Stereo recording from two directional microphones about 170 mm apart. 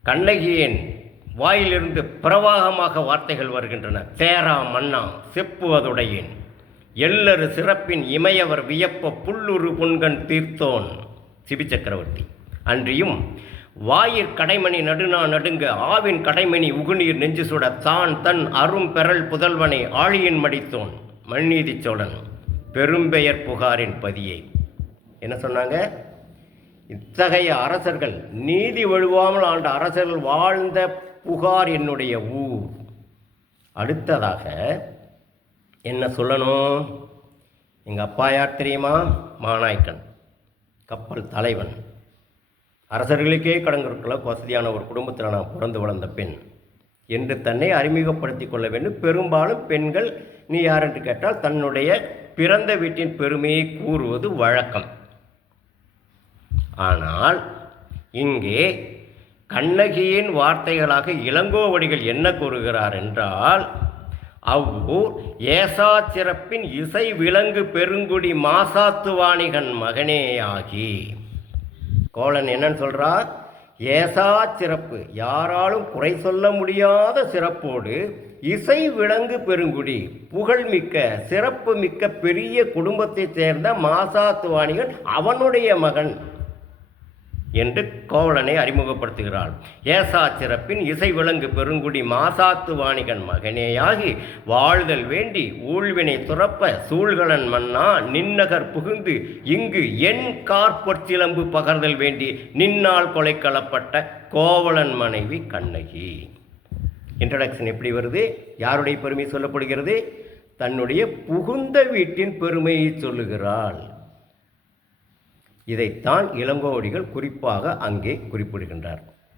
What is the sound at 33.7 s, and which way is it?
A man's voice, 10° right (ahead or behind).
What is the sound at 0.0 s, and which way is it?
A man's voice, 10° right (ahead or behind).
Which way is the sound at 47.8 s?
15° right (ahead or behind).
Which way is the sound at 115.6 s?
15° right (ahead or behind).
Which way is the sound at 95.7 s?
10° right (ahead or behind).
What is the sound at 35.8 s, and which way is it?
A man's voice, 15° right (ahead or behind).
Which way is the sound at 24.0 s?
15° right (ahead or behind).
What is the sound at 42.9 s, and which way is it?
A man's voice, 10° right (ahead or behind).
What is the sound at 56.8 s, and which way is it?
A man's voice, 15° right (ahead or behind).